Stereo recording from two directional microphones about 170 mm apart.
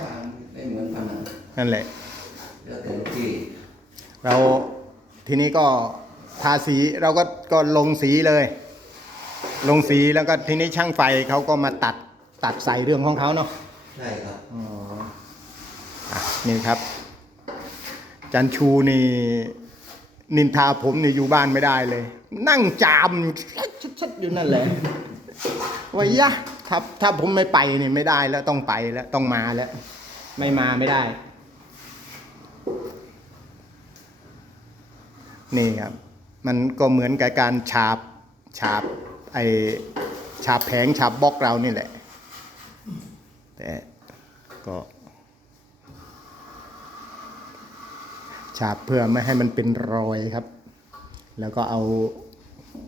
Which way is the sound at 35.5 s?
20° right (ahead or behind).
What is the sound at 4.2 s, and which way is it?
A man's voice, 25° right (ahead or behind).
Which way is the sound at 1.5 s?
15° right (ahead or behind).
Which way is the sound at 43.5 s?
20° right (ahead or behind).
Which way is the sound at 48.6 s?
20° right (ahead or behind).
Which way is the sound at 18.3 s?
15° right (ahead or behind).